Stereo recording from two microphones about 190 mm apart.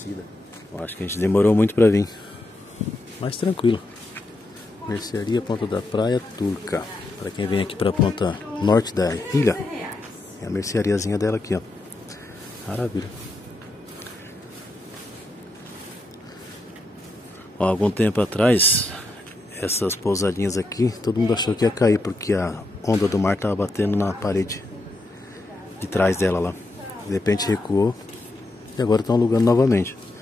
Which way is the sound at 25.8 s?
15° left (ahead or behind).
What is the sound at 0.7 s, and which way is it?
Speech, 10° left (ahead or behind).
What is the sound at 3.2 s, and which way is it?
Speech, 30° left (ahead or behind).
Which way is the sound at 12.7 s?
5° left (ahead or behind).